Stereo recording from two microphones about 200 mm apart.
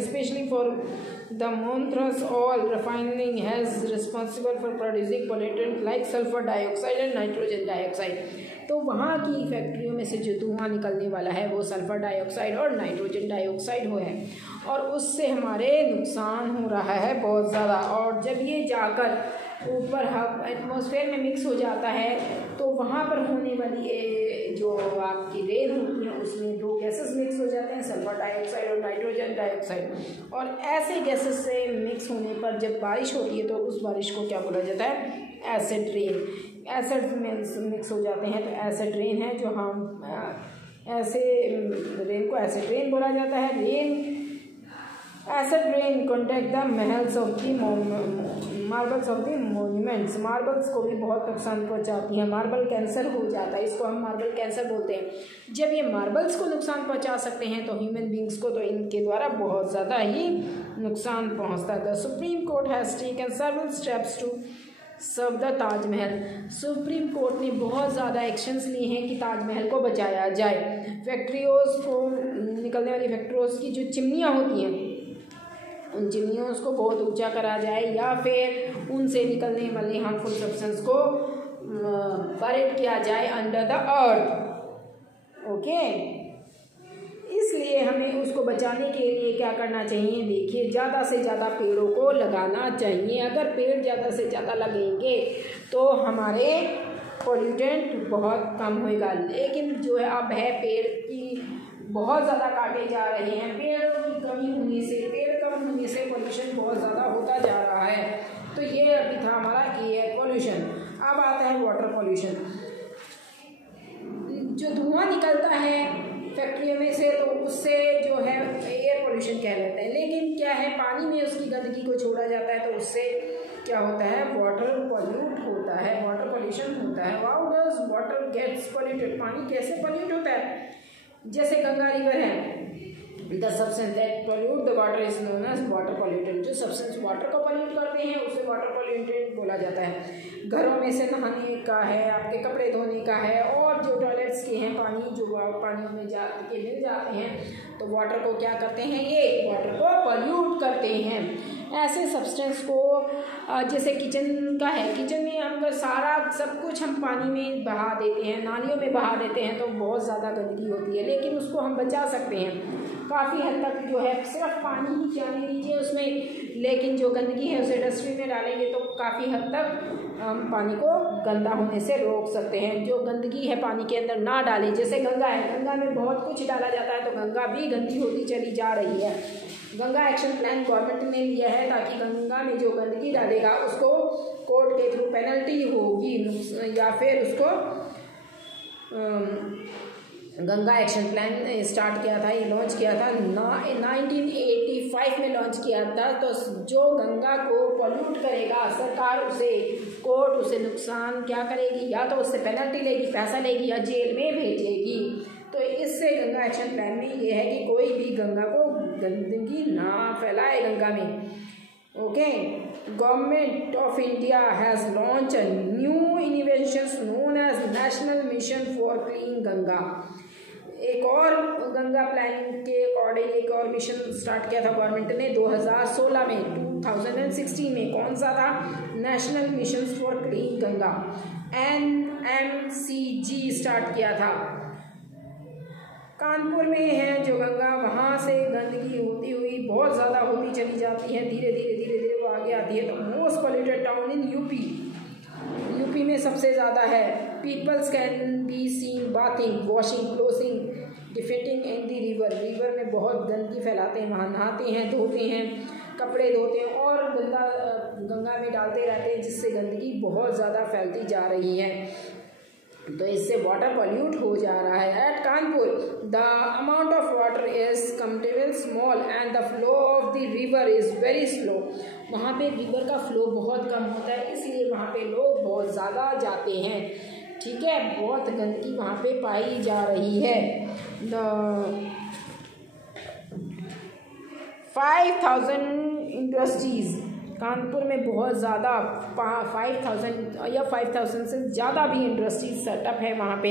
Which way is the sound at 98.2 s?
5° left (ahead or behind).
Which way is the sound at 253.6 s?
60° right (ahead or behind).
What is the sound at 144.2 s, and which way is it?
A woman's voice, 60° right (ahead or behind).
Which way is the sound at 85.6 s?
10° left (ahead or behind).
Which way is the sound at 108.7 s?
60° right (ahead or behind).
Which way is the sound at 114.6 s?
55° right (ahead or behind).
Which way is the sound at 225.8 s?
55° right (ahead or behind).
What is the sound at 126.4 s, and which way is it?
A woman's voice, 60° right (ahead or behind).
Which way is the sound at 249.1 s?
55° right (ahead or behind).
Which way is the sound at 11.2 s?
5° right (ahead or behind).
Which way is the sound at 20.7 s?
5° right (ahead or behind).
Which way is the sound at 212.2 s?
55° right (ahead or behind).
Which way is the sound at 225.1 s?
55° right (ahead or behind).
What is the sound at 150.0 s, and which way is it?
A woman's voice, 20° right (ahead or behind).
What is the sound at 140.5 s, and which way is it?
A woman's voice, 60° right (ahead or behind).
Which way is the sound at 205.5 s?
45° right (ahead or behind).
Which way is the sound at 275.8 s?
15° right (ahead or behind).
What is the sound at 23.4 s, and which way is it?
A woman's voice, 10° left (ahead or behind).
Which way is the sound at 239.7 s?
55° right (ahead or behind).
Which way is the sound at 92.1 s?
5° right (ahead or behind).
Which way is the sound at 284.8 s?
Centre (ahead or behind).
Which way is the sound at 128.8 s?
65° right (ahead or behind).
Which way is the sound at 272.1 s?
50° right (ahead or behind).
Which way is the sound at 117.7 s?
60° right (ahead or behind).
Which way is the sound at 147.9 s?
50° right (ahead or behind).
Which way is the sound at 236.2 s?
55° right (ahead or behind).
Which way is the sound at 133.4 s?
60° right (ahead or behind).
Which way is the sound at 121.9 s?
50° right (ahead or behind).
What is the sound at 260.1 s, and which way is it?
A woman's voice, 60° right (ahead or behind).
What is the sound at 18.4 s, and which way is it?
Speech, 10° right (ahead or behind).